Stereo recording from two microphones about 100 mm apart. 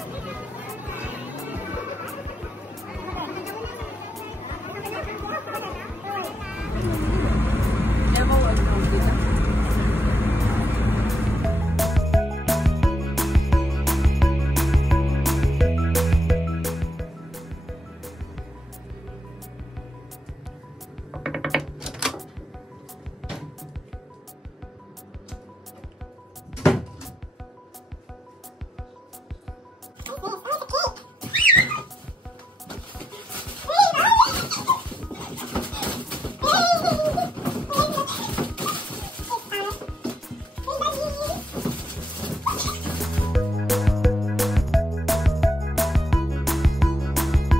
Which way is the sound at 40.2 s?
10° left (ahead or behind).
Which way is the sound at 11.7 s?
Centre (ahead or behind).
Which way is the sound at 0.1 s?
15° right (ahead or behind).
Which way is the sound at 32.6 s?
15° left (ahead or behind).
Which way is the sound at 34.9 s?
15° left (ahead or behind).